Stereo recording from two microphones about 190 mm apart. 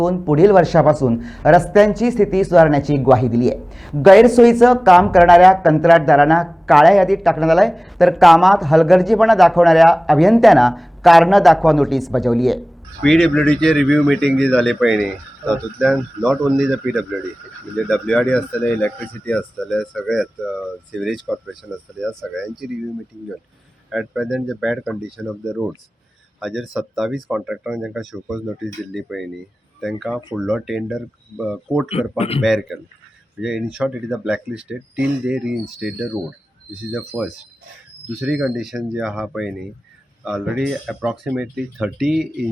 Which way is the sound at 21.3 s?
Centre (ahead or behind).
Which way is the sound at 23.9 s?
Centre (ahead or behind).